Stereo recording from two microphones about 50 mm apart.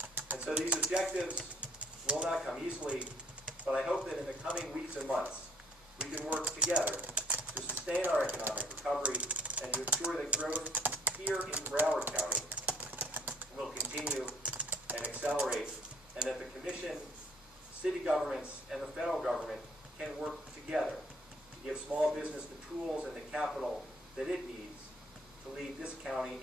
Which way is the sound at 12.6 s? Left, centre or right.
Right.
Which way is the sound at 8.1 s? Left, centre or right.
Right.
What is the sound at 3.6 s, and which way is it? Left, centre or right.
Speech, centre.